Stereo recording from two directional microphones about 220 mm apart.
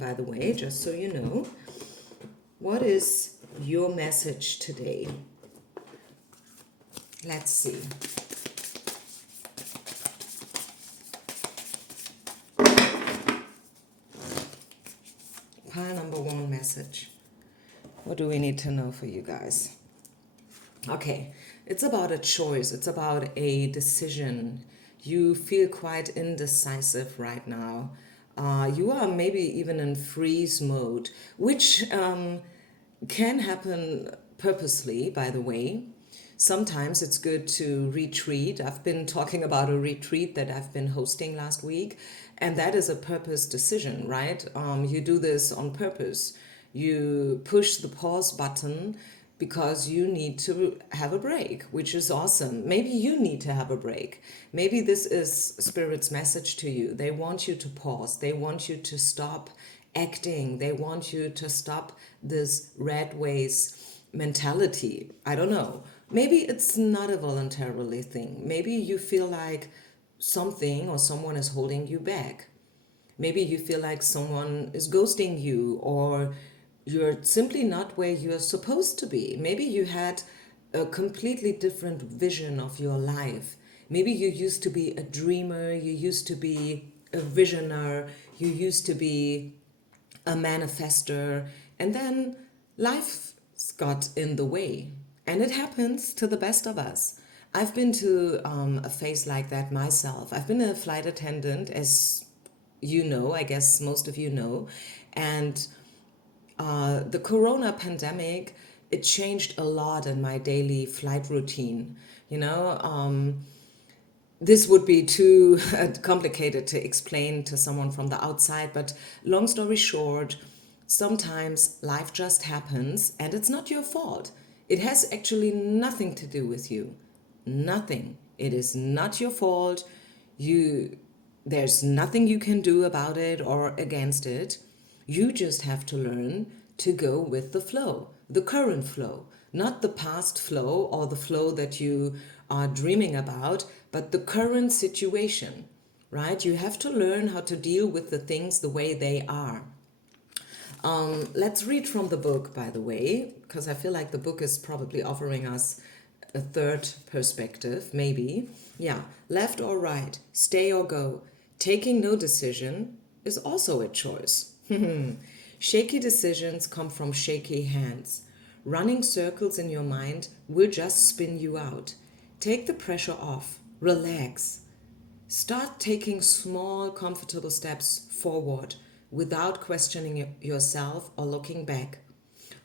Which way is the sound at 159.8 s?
40° left (ahead or behind).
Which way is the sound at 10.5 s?
10° left (ahead or behind).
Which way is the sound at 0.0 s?
45° left (ahead or behind).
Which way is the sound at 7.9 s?
5° left (ahead or behind).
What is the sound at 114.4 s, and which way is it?
A woman's voice, 45° left (ahead or behind).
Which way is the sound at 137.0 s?
40° left (ahead or behind).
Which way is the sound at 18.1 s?
30° left (ahead or behind).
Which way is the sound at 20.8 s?
45° left (ahead or behind).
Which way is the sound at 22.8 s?
45° left (ahead or behind).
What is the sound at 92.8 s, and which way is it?
Speech, 45° left (ahead or behind).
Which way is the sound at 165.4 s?
45° left (ahead or behind).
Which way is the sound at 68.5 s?
45° left (ahead or behind).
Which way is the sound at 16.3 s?
45° left (ahead or behind).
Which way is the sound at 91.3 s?
45° left (ahead or behind).